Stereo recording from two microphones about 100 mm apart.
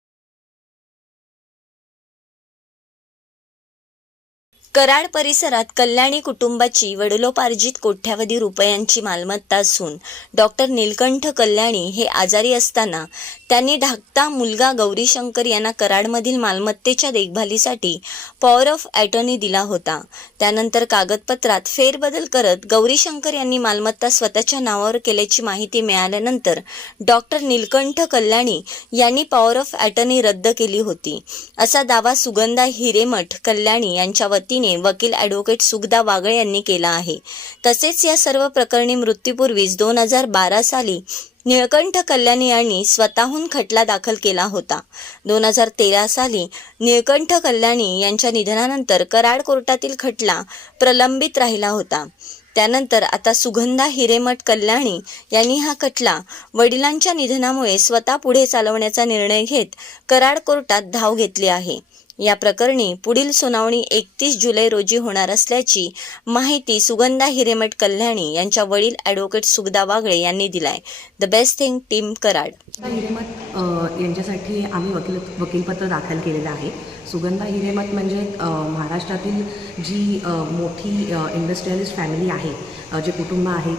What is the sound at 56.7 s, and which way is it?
A woman's voice, 40° left (ahead or behind).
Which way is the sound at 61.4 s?
35° left (ahead or behind).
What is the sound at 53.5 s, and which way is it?
Speech, 15° left (ahead or behind).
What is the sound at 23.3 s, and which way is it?
A woman's voice, 25° left (ahead or behind).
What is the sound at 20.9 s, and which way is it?
A woman's voice, 30° left (ahead or behind).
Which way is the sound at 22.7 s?
10° left (ahead or behind).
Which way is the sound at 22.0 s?
20° left (ahead or behind).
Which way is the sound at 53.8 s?
35° left (ahead or behind).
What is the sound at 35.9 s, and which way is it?
A woman's voice, 25° left (ahead or behind).